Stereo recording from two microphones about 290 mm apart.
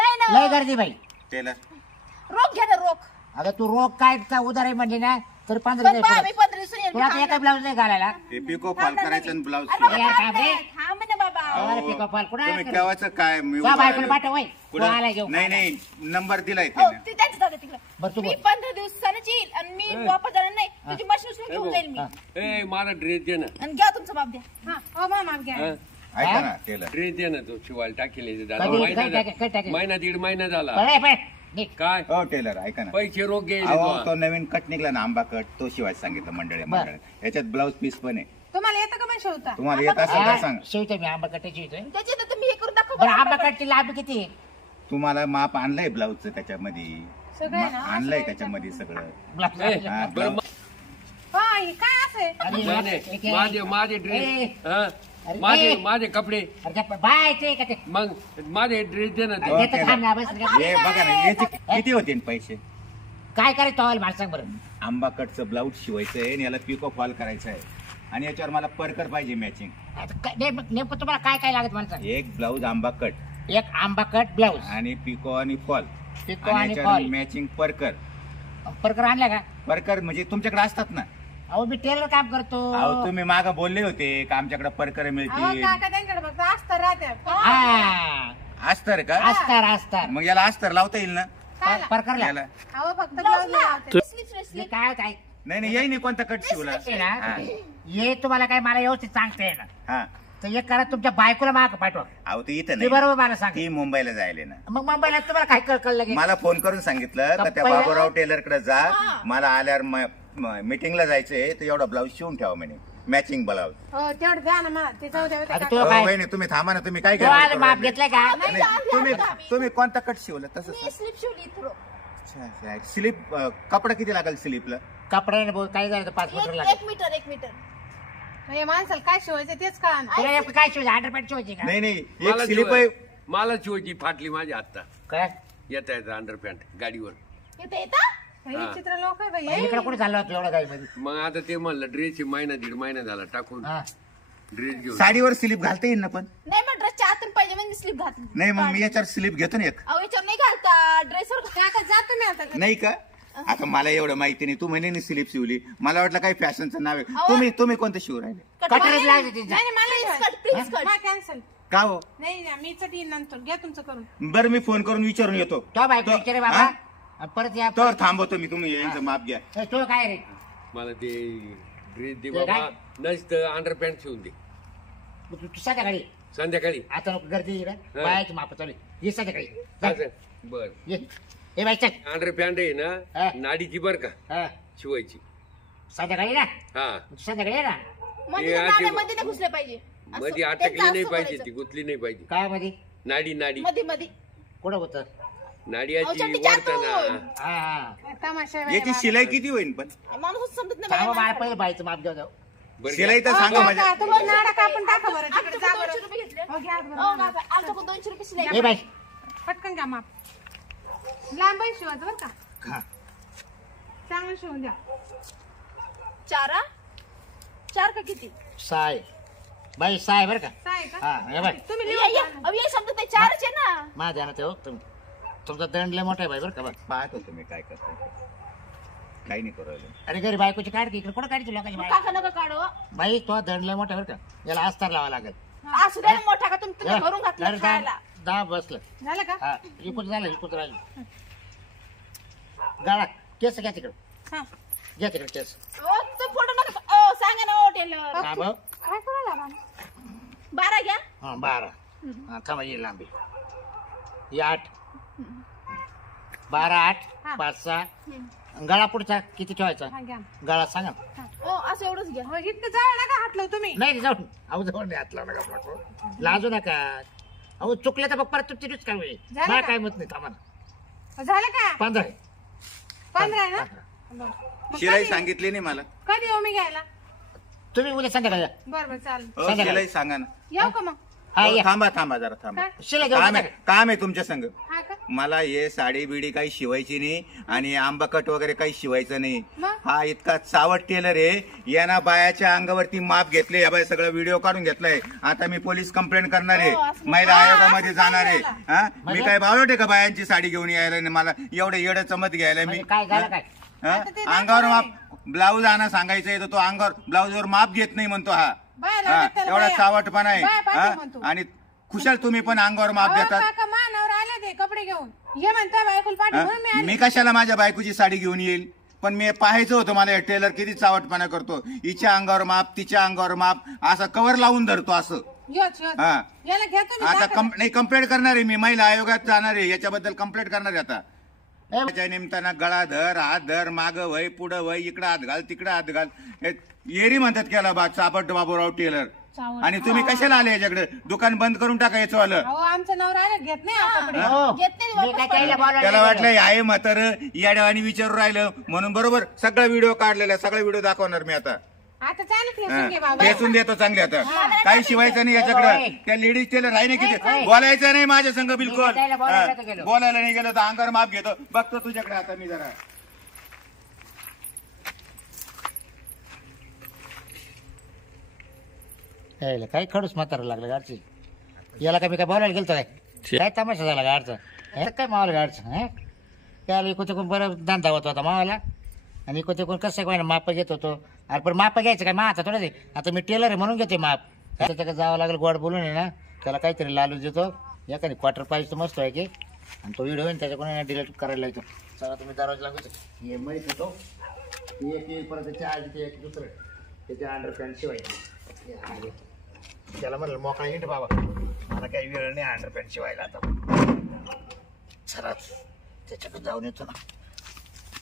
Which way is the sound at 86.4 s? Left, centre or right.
Centre.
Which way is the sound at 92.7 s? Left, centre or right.
Centre.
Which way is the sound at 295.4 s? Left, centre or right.
Centre.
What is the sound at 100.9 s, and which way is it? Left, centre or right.
A man's voice, centre.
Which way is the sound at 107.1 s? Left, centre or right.
Centre.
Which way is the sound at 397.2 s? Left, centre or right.
Centre.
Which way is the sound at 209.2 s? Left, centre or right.
Centre.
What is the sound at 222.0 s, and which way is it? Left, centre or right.
Speech, centre.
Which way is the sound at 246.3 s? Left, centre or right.
Centre.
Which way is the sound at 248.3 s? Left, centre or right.
Centre.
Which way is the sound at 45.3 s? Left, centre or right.
Centre.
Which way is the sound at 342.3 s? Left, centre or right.
Centre.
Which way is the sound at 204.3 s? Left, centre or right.
Centre.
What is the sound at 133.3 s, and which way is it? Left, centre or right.
A man's voice, centre.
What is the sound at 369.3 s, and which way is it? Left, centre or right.
Speech, centre.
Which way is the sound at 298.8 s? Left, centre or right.
Centre.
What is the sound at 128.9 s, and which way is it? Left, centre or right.
Speech, centre.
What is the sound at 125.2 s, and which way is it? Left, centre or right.
A man's voice, centre.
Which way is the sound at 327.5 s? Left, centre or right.
Centre.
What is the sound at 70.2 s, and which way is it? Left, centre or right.
A man's voice, centre.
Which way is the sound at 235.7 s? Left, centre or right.
Centre.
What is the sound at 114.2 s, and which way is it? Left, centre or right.
A man's voice, centre.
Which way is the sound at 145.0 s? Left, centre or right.
Centre.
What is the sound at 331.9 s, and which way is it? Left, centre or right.
A man's voice, centre.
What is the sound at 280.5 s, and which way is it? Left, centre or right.
A man's voice, centre.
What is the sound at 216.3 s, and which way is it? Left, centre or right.
Speech, centre.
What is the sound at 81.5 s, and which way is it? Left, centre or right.
A man's voice, centre.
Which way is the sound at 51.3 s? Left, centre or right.
Centre.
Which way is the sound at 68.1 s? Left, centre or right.
Centre.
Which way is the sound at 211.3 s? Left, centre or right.
Centre.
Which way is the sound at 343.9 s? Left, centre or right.
Centre.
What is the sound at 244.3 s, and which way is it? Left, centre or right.
Keys jangling, centre.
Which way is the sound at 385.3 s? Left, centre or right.
Centre.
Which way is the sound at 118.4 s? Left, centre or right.
Centre.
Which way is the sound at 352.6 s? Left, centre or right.
Centre.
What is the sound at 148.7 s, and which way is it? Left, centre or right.
A man's voice, centre.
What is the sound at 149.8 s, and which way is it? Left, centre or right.
A woman's voice, centre.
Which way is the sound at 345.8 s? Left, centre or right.
Centre.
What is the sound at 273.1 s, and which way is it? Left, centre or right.
Speech, centre.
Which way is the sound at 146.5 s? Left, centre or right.
Centre.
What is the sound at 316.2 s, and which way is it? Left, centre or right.
A man's voice, centre.